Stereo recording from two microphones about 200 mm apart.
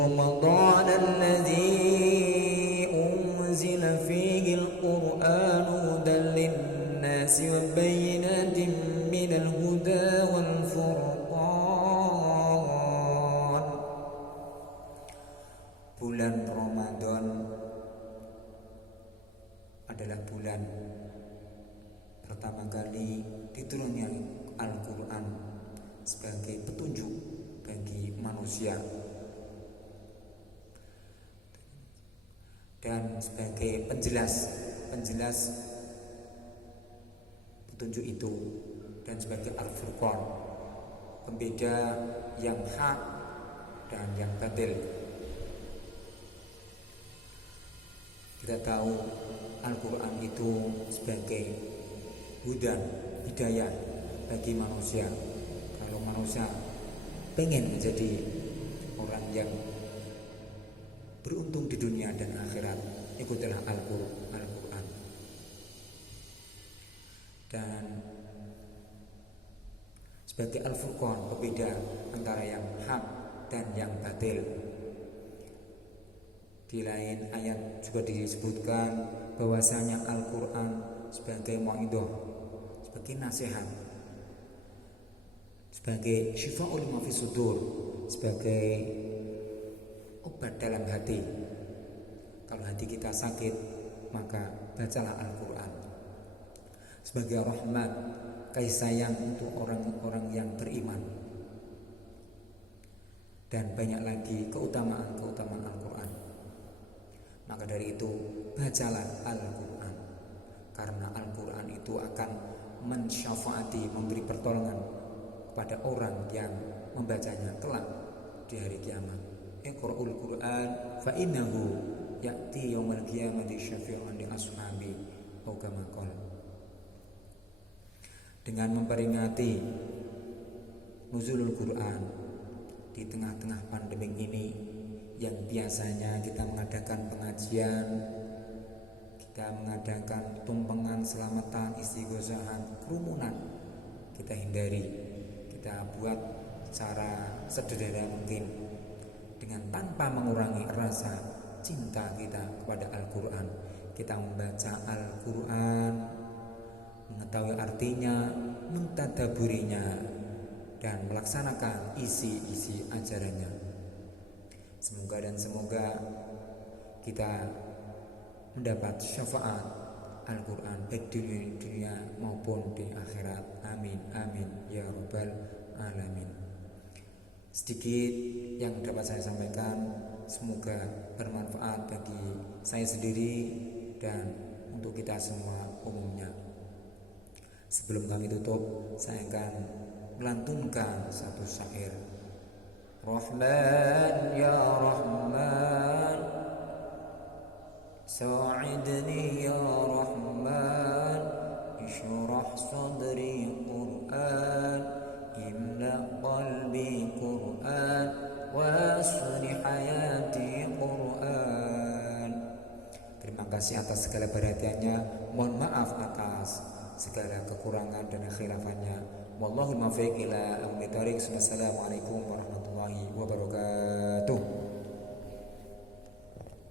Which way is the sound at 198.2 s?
50° left (ahead or behind).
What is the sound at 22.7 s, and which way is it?
Mantra, 50° left (ahead or behind).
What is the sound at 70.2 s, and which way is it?
Speech, 50° left (ahead or behind).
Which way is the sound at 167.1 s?
50° left (ahead or behind).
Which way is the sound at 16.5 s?
50° left (ahead or behind).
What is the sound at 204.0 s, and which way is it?
Mantra, 50° left (ahead or behind).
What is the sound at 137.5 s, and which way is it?
Speech, 50° left (ahead or behind).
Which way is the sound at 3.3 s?
50° left (ahead or behind).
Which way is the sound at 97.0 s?
50° left (ahead or behind).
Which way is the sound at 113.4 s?
50° left (ahead or behind).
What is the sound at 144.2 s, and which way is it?
Speech, 50° left (ahead or behind).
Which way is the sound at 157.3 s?
50° left (ahead or behind).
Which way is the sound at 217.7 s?
50° left (ahead or behind).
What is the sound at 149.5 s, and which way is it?
Speech, 50° left (ahead or behind).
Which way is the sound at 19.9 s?
50° left (ahead or behind).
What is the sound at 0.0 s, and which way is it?
Mantra, 50° left (ahead or behind).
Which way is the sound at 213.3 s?
50° left (ahead or behind).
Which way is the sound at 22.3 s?
50° left (ahead or behind).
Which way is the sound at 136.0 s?
50° left (ahead or behind).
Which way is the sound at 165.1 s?
50° left (ahead or behind).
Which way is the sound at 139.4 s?
50° left (ahead or behind).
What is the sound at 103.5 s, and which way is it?
Speech, 50° left (ahead or behind).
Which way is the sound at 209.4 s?
50° left (ahead or behind).